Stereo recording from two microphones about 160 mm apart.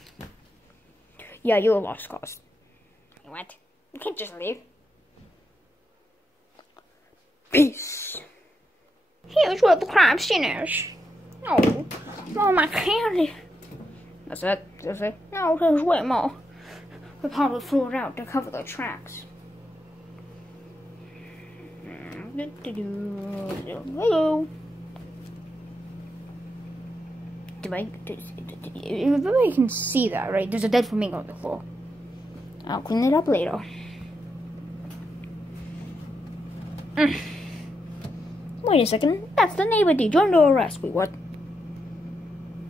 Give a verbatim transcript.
Yeah, you're a lost cause. What? You can't just leave. Peace. Here's what the crime scene is. Oh, more my candy. That's it? Seriously? No, there's way more. We probably threw it out to cover the tracks. Hello. Do I, do, everybody can see that, right? There's a dead flamingo on the floor. I'll clean it up later. Mm. Wait a second. That's the neighbor. Did you under arrest? Wait, what?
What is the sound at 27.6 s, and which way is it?
A woman's voice, 10° left (ahead or behind).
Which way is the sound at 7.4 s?
15° left (ahead or behind).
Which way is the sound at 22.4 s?
10° left (ahead or behind).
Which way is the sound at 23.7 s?
5° left (ahead or behind).